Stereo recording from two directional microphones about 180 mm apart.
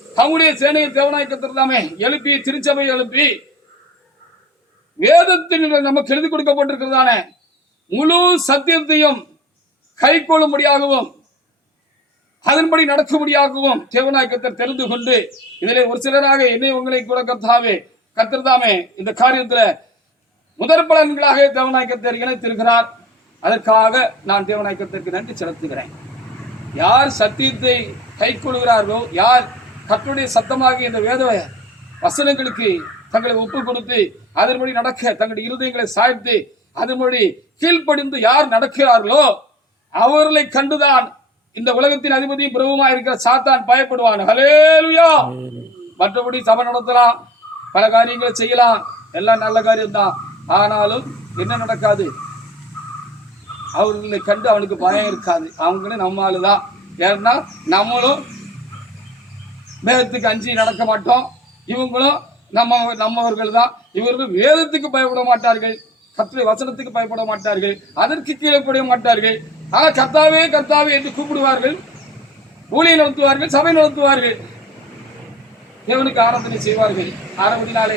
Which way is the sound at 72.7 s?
20° left (ahead or behind).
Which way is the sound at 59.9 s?
20° left (ahead or behind).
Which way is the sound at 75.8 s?
20° left (ahead or behind).